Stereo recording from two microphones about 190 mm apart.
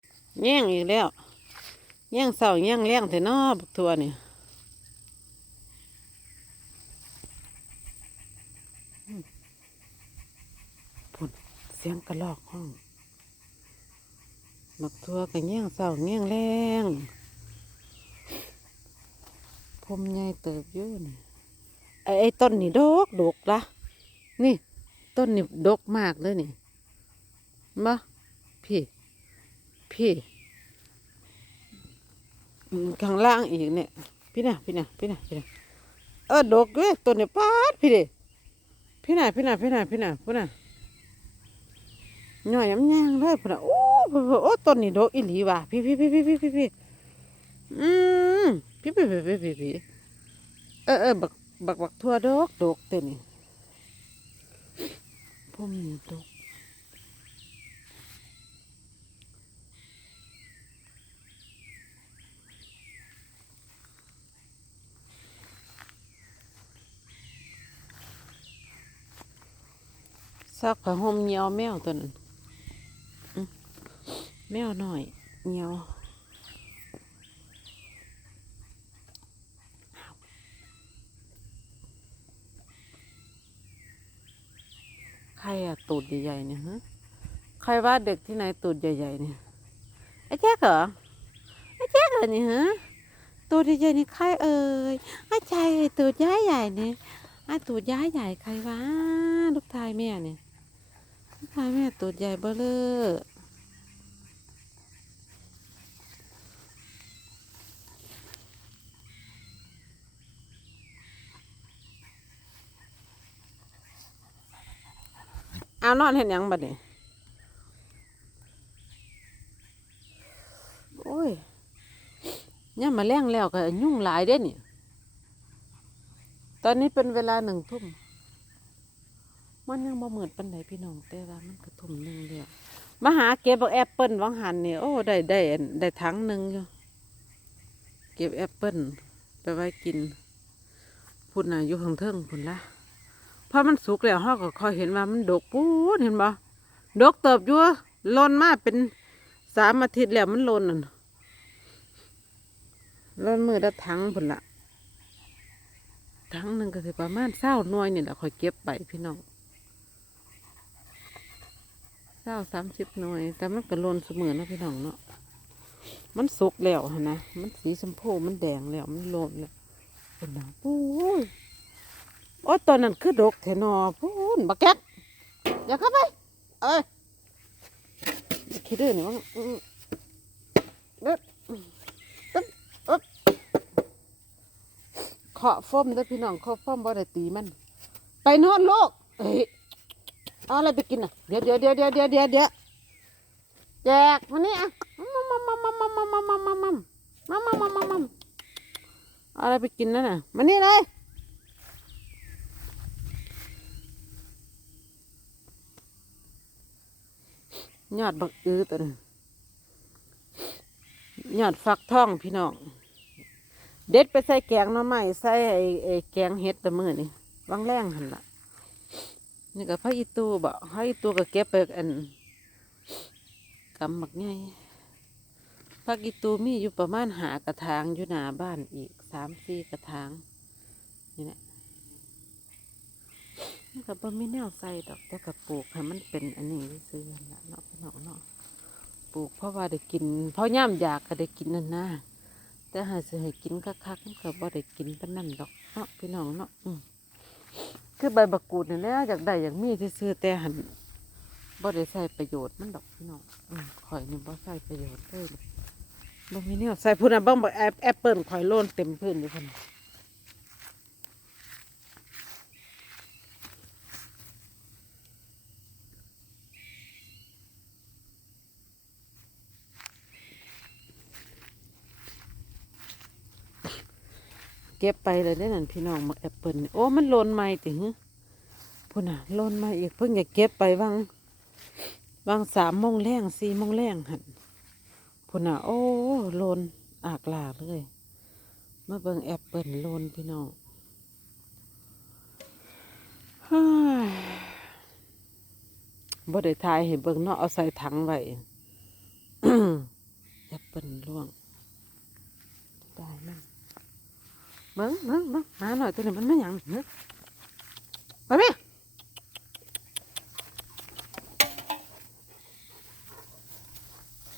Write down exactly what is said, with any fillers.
แย่งอีกแล้วแย่งเสาแย่งแรงแต่นอบักทั่วเนี่ยพุ่นเสียงกระลอกห้องบักทั่วกับแย่งเสาแย่งแรงพมใหญ่เติบเยอะเนี่ยไอ้ไอ้ต้นนี่ดกดกละนี่ต้นนี่ดกมากเลยนี่มาพี่พี่ข้างล่างอีกเนี่ยพี่น่ะพี่น่ะพี่น่ะพี่น่ะเออดกด้วยต้นเนี่ยป๊าดพี่ดิพี่น่ะพี่น่ะพี่น่ะพี่น่ะพี่น่ะหน่อยย้ำย่างเลยพี่น่ะโอ้โอ้ต้นนี่ดกอีหลีว่ะพี่พี่พี่พี่พี่พี่พี่อืมพี่พี่พี่พี่พี่พี่เออเออบักบักบักทั่วดกดกเต็มนี่พวกนี้ดกซักผ้าห่มเหี่ยวแมวตัวนั้นแมวหน่อยเหี่ยวใครอะตูดใหญ่ๆเนี่ยฮะใครว่าเด็กที่ไหนตูดใหญ่ๆเนี่ยไอ้แจ๊กเหรอไอ้แจ๊กเหรอเนี่ยฮะตูดใหญ่ๆนี่ใครเอ่ยไอ้ใจตูดย้ายใหญ่เนี่ยไอ้ตูดย้ายใหญ่ใครวะลูกชายแม่เนี่ยลูกชายแม่ตูดใหญ่เบ้อเลยเอานอนเห็นยังบัดนี้โอ้ยเนี่ยมาแล้งแล้วก็ยุ่งหลายเด้เนี่ยตอนนี้เป็นเวลาหนึ่งทุ่มมันยังบ่เหมือนปันไหนพี่น้องแต่ว่ามันก็ทุ่มหนึ่งเดียวมาหาเก็บแอปเปิ้ลวังหันเนี่ยโอ้ได้ได้ได้ทั้งหนึ่งอยู่เก็บแอปเปิ้ลไปไว้กินพุ่นน่ะอยู่ข้างเทิงพุ่นละพอมันสุกแล้วเขาก็คอยเห็นว่ามันดกปูดเห็นบ่ดกเติบอยู่หล่นมาเป็นสามอาทิตย์แล้วมันหล่นน่ะหล่นมือละทั้งพุ่นละทั้งหนึ่งก็สิประมาณเศร้าหน่วยนี่แหละคอยเก็บไปพี่น้อง เศร้าสามสิบหน่วยแต่มันกระโลนเสมอนะพี่น้องเนาะมันสุกแล้วนะมันสีชมพูมันแดงแล้วมันโลนแล้วเป็นหนังปูโอ้ตอนนั้นคือดกแทนอพูนบักแก๊กอย่าเข้าไปเอ้ยคิดด้วยนี่ว่าเด็ดเคาะฟ้อมได้พี่น้องเคาะฟ้อมบ่ได้ตีมันไปนอนโลกเฮ้ยเอาอะไรไปกินอ่ะเดี๋ยวเดี๋ยวเดี๋ยวเดี๋ยวเดี๋ยวเดี๋ยวเดี๋ยวแจกมานี่อ่ะมัมมัมมัมมัมมัมมัมมัมมัมมัมมัมมัมมัมมัมมัมอะไรไปกินนั่นน่ะมานี่เลยยอดบักอื้อตัวนึงยอดฟักทองพี่น้องเด็ดไปใส่แกงหน่อไม้ใส่ไอ้ไอ้แกงเห็ดตะมือนี่วางแรงหันละนี่กับพระอีตูบ่พระอีตูก็เก็บไปอันกำหมักง่ายพระอีตูมีอยู่ประมาณหากระถางอยู่หน้าบ้านอีกสามสี่กระถางนี่แหละนี่กับบ่มีแนวใส่ดอกแต่กับปลูกให้มันเป็นอันนี้ซื้อละเนาะพี่น้องเนาะปลูกเพราะว่าได้กินเพราะย่ำอยากก็ได้กินนั่นนะแต่หาซื้อให้กินคักๆมันก็บ่ได้กินปานนั้นดอกเนาะพี่น้องเนาะคือใบบักกูดนี่แหละอยากได้อยากมีซื้อแต่หันบ่ได้ใส่ประโยชน์มันดอกพี่น้องข่อยนี่บ่ใส่ประโยชน์เลยบ่มีแนวใส่พุ่นน่ะบ่บักแอปเปิ้ลข่อยโลนเต็มพื้นอยู่พุ่นเก็บไปเลยได้นั่นพี่น้องมาแอปเปิลโอ้มันโลนไม้ติฮะพุ่นน่ะโลนไม้อีกเพิ่งอยากเก็บไปวางวางสามโมงแรงสี่โมงแรงหันพุ่นน่ะโอ้โลนอากลาเลยมาเบิ่งแอปเปิลโลนพี่น้องบ่ได้ทายเห็นเบิ่งเนาะเอาใส่ถังไว้แอปเปิลร่วงได้มั้ยเบิ้งเบิ้งเบิ้งมาหน่อยตัวนี้มันไม่หยังไปไหม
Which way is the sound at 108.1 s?
5° left (ahead or behind).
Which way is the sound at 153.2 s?
15° right (ahead or behind).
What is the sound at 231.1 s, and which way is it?
Speech, centre (ahead or behind).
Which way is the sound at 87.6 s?
10° right (ahead or behind).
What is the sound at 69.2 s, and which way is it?
Walk, 10° left (ahead or behind).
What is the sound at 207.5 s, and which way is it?
Speech, 5° right (ahead or behind).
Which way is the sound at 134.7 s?
5° right (ahead or behind).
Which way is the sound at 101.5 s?
Centre (ahead or behind).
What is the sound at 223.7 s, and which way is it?
Speech, centre (ahead or behind).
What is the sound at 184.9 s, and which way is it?
Speech, 15° right (ahead or behind).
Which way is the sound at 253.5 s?
10° right (ahead or behind).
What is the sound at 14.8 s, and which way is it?
Speech, centre (ahead or behind).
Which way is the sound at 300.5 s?
Centre (ahead or behind).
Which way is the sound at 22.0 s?
5° right (ahead or behind).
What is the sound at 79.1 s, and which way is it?
Dog, 25° left (ahead or behind).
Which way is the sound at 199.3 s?
10° right (ahead or behind).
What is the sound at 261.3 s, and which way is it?
Walk, centre (ahead or behind).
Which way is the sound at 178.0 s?
50° right (ahead or behind).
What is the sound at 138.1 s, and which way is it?
Speech, centre (ahead or behind).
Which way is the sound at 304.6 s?
10° right (ahead or behind).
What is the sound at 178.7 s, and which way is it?
Speech, 30° right (ahead or behind).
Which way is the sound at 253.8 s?
5° left (ahead or behind).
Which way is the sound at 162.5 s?
5° right (ahead or behind).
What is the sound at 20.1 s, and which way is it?
Speech, 20° right (ahead or behind).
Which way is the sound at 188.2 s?
25° right (ahead or behind).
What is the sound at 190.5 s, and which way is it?
Speech, 25° right (ahead or behind).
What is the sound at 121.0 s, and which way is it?
Dog, 10° right (ahead or behind).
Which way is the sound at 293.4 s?
Centre (ahead or behind).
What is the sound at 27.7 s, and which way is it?
Speech, 5° right (ahead or behind).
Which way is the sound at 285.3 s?
10° right (ahead or behind).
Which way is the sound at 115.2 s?
5° left (ahead or behind).